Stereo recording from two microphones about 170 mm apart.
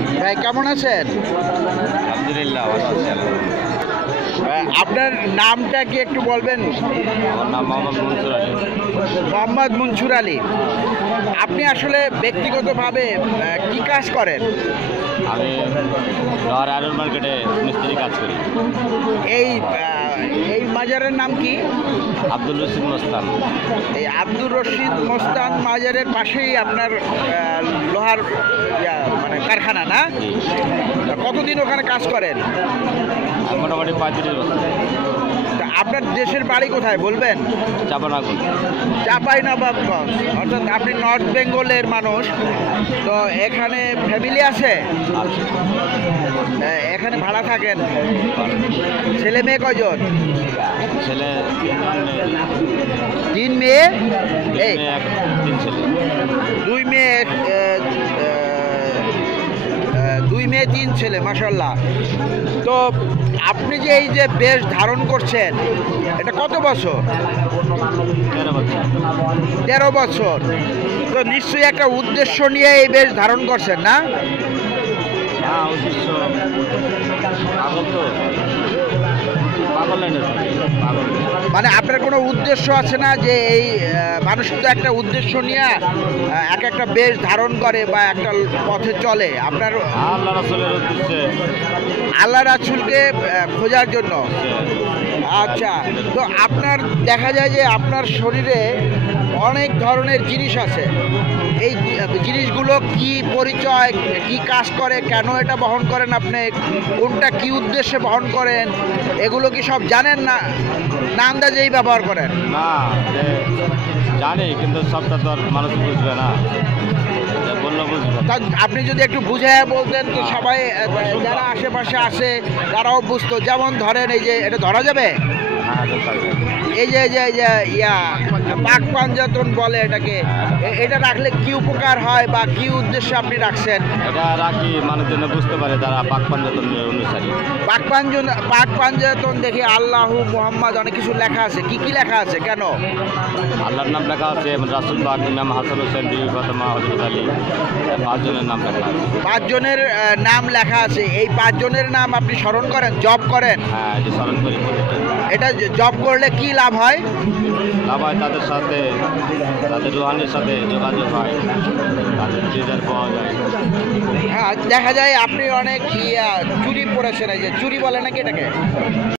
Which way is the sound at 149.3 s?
65° right (ahead or behind).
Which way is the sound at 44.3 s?
70° right (ahead or behind).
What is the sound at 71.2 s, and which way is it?
Speech, 70° right (ahead or behind).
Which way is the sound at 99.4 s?
25° right (ahead or behind).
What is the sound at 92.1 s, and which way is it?
Speech, 85° right.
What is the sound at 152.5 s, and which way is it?
Speech, 60° right (ahead or behind).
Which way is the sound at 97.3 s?
Centre (ahead or behind).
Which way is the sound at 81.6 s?
75° right (ahead or behind).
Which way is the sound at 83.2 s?
55° right (ahead or behind).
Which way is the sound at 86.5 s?
65° right (ahead or behind).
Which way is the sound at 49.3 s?
65° right (ahead or behind).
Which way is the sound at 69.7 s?
70° right (ahead or behind).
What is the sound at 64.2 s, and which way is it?
Speech, 75° right (ahead or behind).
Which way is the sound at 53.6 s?
90° right.